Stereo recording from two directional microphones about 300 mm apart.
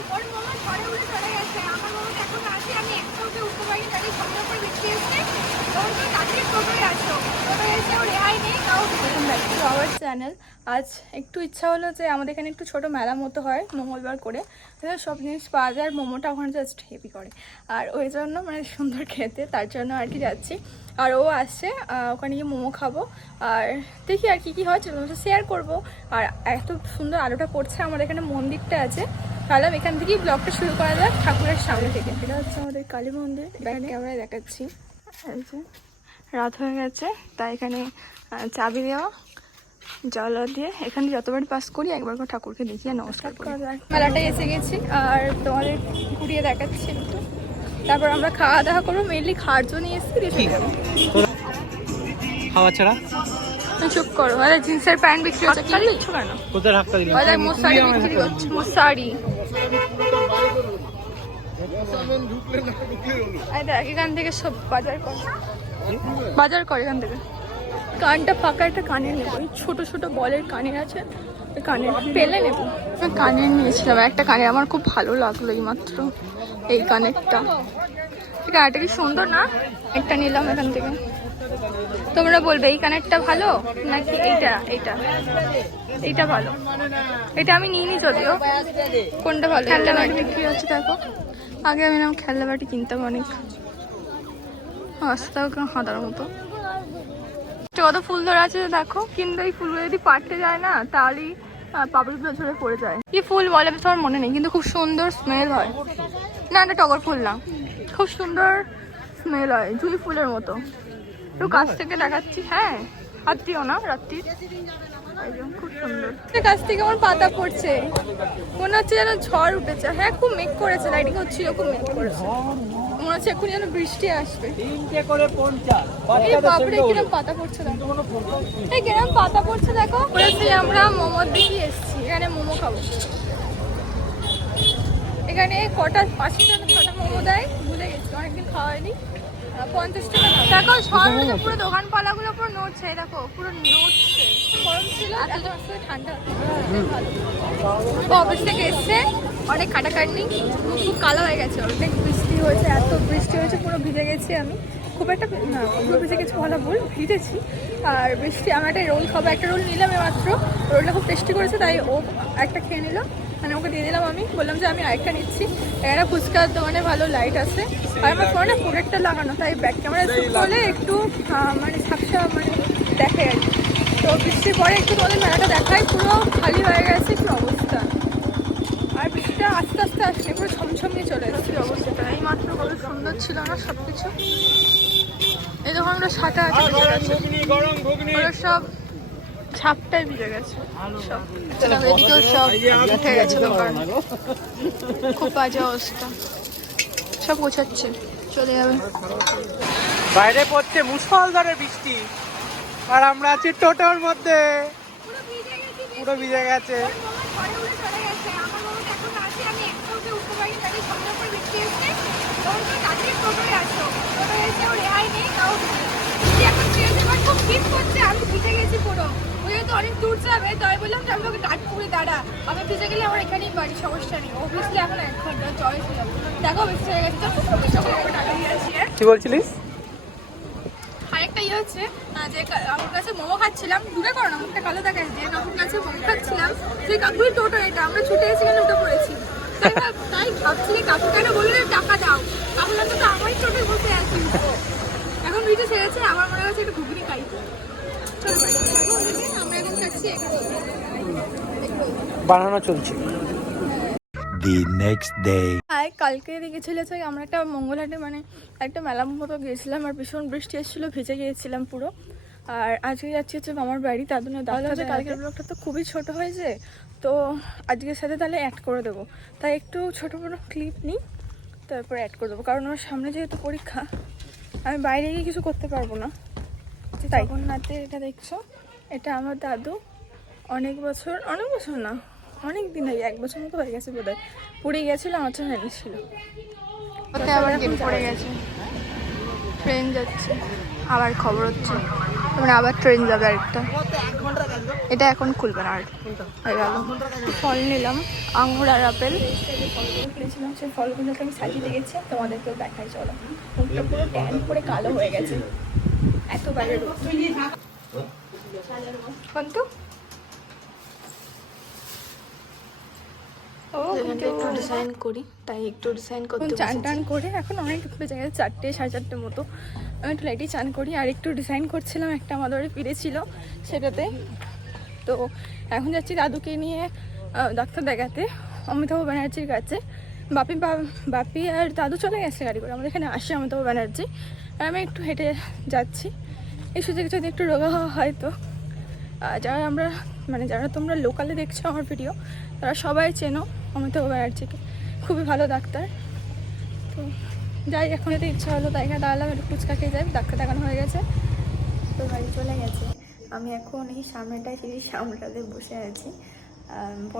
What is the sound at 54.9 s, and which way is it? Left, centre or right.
A woman's voice, centre.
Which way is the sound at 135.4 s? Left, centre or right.
Centre.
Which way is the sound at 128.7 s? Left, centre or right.
Centre.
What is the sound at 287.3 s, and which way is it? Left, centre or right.
Speech, centre.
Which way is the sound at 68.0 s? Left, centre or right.
Centre.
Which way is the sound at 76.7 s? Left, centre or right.
Centre.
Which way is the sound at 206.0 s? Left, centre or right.
Centre.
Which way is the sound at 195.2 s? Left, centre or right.
Centre.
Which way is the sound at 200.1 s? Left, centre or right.
Centre.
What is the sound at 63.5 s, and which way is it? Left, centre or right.
Speech, centre.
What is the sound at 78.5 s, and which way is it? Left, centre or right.
A woman's voice, centre.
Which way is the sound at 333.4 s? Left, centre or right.
Centre.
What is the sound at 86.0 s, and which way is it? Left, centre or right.
A woman's voice, centre.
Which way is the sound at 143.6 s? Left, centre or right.
Right.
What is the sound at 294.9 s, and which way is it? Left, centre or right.
Speech, centre.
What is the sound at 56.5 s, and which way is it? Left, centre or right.
Speech, right.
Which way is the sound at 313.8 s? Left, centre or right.
Centre.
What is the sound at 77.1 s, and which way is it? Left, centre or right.
Speech, right.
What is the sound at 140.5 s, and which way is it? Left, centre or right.
Speech, centre.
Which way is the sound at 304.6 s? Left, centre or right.
Centre.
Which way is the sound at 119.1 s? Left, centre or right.
Centre.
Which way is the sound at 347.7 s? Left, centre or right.
Centre.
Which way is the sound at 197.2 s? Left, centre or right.
Centre.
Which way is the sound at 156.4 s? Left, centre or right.
Centre.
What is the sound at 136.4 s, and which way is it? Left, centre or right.
Speech, left.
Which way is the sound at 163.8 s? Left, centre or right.
Centre.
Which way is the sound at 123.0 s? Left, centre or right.
Centre.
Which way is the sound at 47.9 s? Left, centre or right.
Centre.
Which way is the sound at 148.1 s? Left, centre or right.
Centre.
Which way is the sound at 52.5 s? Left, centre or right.
Right.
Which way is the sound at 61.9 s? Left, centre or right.
Right.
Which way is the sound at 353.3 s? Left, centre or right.
Centre.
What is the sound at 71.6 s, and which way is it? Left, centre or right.
Speech, centre.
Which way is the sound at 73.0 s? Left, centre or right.
Centre.